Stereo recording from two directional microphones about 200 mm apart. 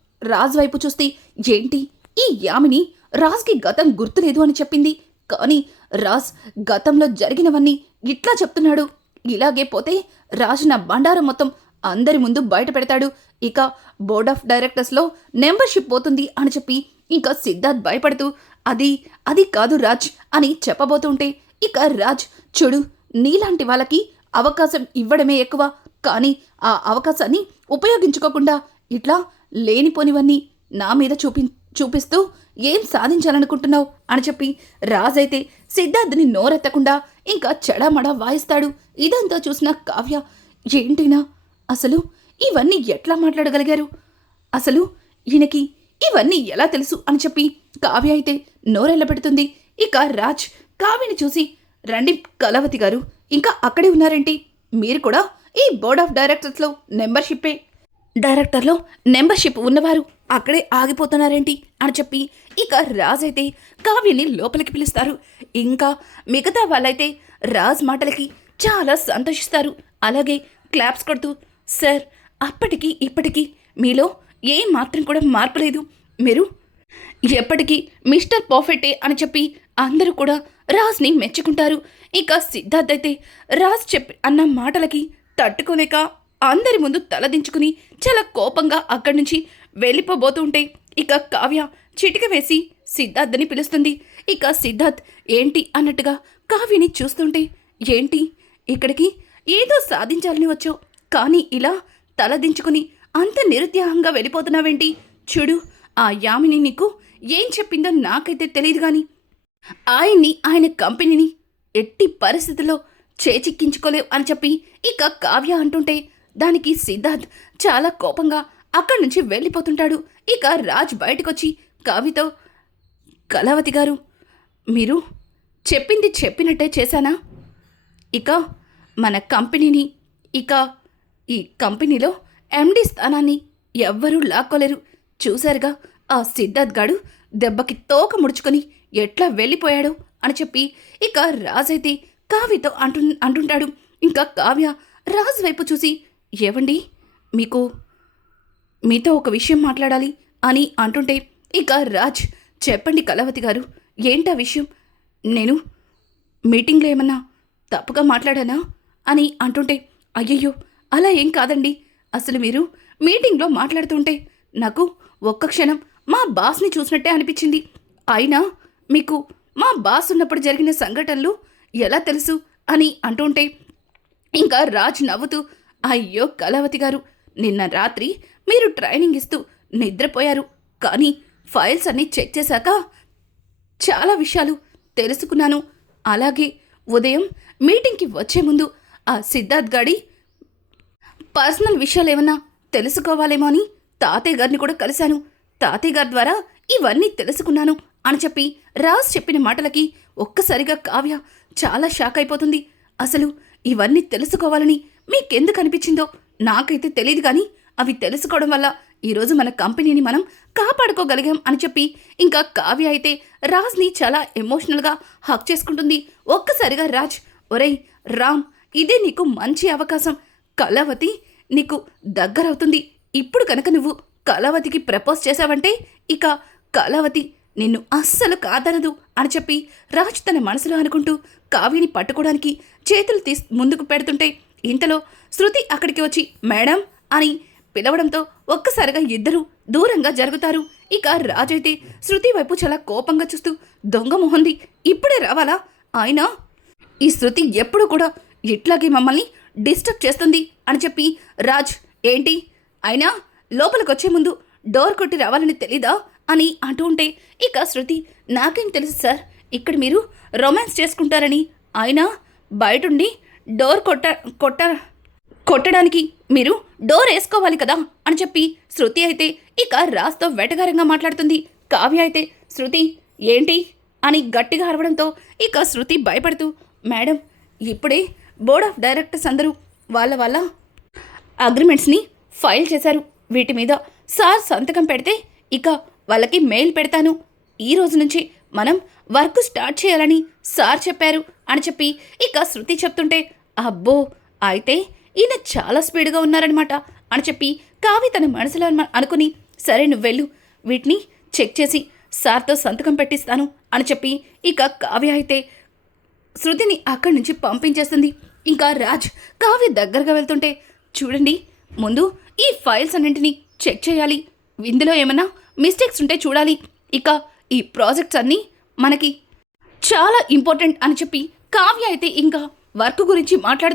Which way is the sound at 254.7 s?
15° left (ahead or behind).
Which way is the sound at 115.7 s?
15° left (ahead or behind).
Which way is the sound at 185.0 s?
15° left (ahead or behind).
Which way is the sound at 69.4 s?
Centre (ahead or behind).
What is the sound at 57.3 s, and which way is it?
A woman's voice, centre (ahead or behind).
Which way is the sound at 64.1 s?
15° left (ahead or behind).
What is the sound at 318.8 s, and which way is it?
A woman's voice, 15° left (ahead or behind).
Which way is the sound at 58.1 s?
10° left (ahead or behind).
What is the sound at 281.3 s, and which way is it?
A woman's voice, 5° left (ahead or behind).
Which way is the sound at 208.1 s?
15° left (ahead or behind).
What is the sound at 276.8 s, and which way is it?
A woman's voice, 10° left (ahead or behind).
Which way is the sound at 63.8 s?
5° left (ahead or behind).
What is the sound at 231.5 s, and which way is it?
A woman's voice, 15° left (ahead or behind).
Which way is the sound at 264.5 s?
15° left (ahead or behind).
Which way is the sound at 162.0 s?
15° left (ahead or behind).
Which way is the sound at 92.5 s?
5° left (ahead or behind).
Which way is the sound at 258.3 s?
15° left (ahead or behind).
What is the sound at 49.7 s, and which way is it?
A woman's voice, centre (ahead or behind).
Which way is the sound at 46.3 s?
Centre (ahead or behind).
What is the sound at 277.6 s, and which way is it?
A woman's voice, 15° left (ahead or behind).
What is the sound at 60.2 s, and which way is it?
A woman's voice, 20° left (ahead or behind).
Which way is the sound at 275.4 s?
30° left (ahead or behind).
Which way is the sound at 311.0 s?
Centre (ahead or behind).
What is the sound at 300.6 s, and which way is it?
A woman's voice, centre (ahead or behind).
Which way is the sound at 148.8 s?
20° left (ahead or behind).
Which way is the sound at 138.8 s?
20° left (ahead or behind).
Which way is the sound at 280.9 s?
20° left (ahead or behind).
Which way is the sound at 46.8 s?
15° right (ahead or behind).